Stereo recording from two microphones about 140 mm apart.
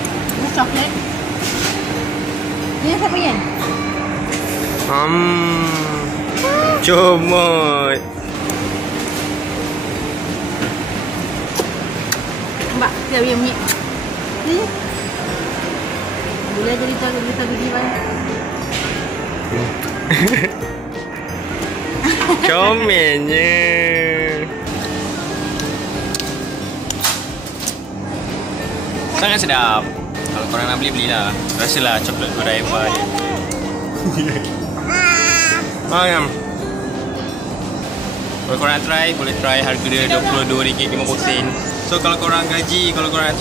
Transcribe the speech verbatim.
Ini coklat. Ini siapa yan? Hmm. Comot. Mbak, siapa yang ni? Ni. Boleh jadi tahu-tahu begini banyak. Comelnya. Sangat sedap. Kalau korang nak beli, belilah. Rasalah coklat Godiva dia. Macam. Kalau korang nak try, boleh try. Harga dia dua puluh dua ringgit lima puluh sen. So kalau korang gaji, kalau korang nak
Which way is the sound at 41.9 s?
Centre (ahead or behind).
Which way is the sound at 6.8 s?
20° left (ahead or behind).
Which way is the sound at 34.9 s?
10° right (ahead or behind).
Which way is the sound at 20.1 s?
25° left (ahead or behind).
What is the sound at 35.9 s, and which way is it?
Speech, centre (ahead or behind).